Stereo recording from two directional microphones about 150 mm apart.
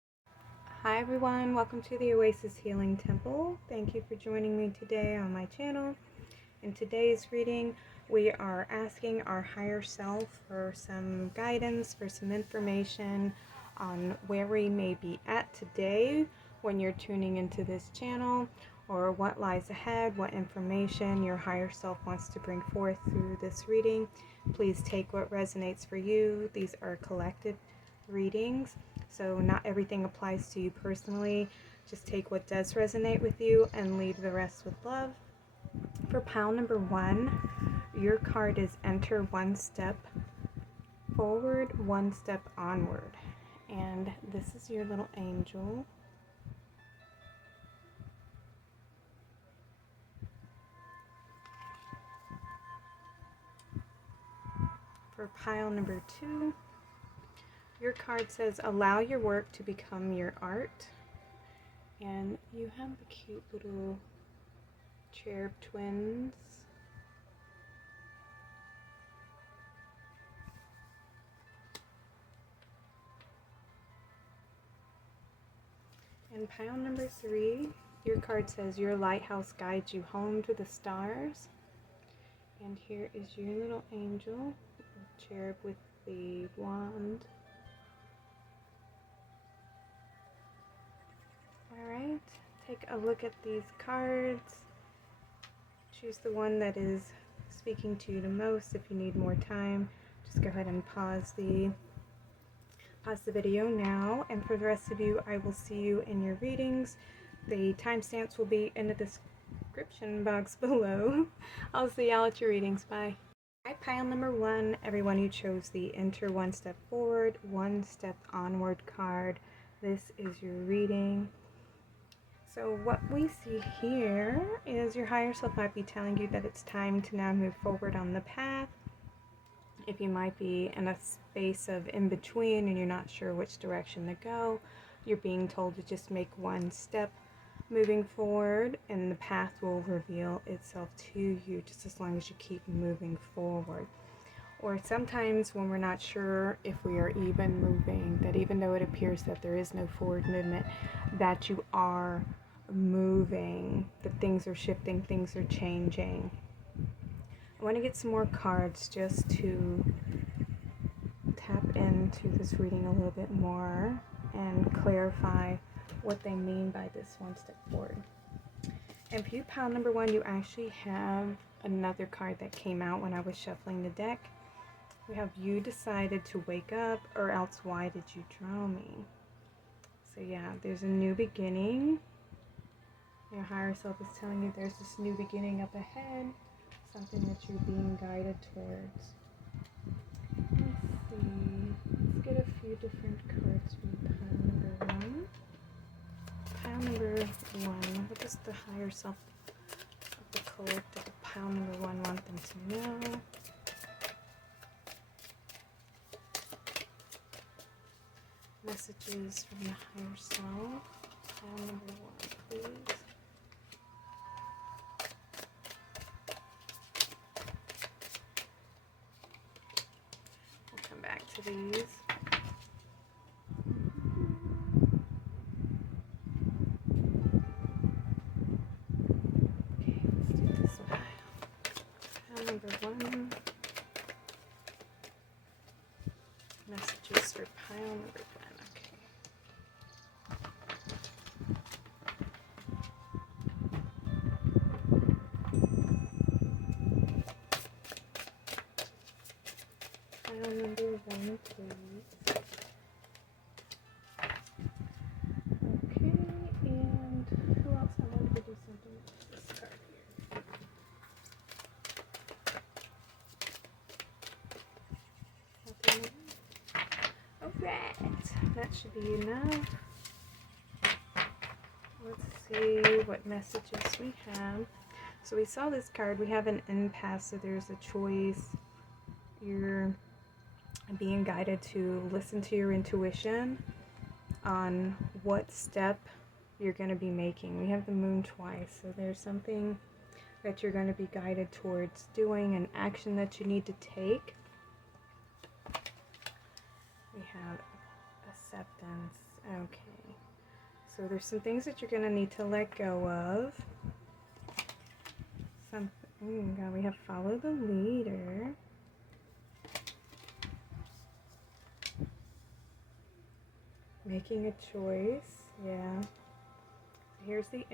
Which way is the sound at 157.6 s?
5° left (ahead or behind).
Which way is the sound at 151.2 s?
5° right (ahead or behind).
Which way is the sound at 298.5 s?
5° left (ahead or behind).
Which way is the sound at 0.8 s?
Centre (ahead or behind).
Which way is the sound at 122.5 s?
Centre (ahead or behind).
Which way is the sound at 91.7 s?
5° left (ahead or behind).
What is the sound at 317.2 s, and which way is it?
Speech, 10° left (ahead or behind).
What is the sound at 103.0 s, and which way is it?
Speech, 5° left (ahead or behind).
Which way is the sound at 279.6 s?
Centre (ahead or behind).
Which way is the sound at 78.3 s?
5° left (ahead or behind).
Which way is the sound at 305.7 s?
10° left (ahead or behind).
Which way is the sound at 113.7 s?
Centre (ahead or behind).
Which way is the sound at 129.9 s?
5° left (ahead or behind).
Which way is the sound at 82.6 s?
5° left (ahead or behind).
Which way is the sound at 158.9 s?
Centre (ahead or behind).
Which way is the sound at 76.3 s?
5° left (ahead or behind).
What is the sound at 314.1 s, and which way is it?
Speech, 15° left (ahead or behind).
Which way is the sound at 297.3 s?
10° left (ahead or behind).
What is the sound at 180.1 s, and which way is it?
Speech, 5° right (ahead or behind).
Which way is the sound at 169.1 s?
10° right (ahead or behind).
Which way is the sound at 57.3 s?
Centre (ahead or behind).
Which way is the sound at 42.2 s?
5° right (ahead or behind).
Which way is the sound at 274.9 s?
Centre (ahead or behind).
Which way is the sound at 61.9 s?
Centre (ahead or behind).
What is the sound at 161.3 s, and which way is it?
Speech, 20° right (ahead or behind).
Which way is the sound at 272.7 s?
10° left (ahead or behind).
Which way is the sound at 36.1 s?
Centre (ahead or behind).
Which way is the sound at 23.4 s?
Centre (ahead or behind).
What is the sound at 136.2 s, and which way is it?
Speech, centre (ahead or behind).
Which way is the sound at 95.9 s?
5° left (ahead or behind).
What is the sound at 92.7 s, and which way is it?
Speech, 5° left (ahead or behind).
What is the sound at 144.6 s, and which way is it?
Speech, centre (ahead or behind).